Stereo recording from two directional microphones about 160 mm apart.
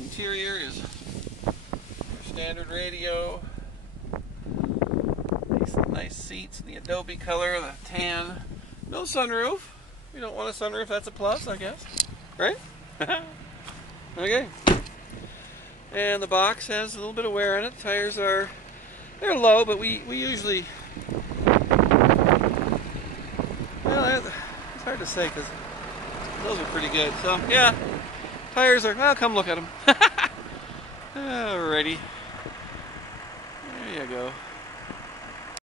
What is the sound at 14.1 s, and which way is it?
Speech, 5° left (ahead or behind).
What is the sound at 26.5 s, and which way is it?
Speech, 5° left (ahead or behind).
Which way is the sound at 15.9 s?
10° left (ahead or behind).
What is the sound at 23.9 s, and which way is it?
Vehicle, 20° left (ahead or behind).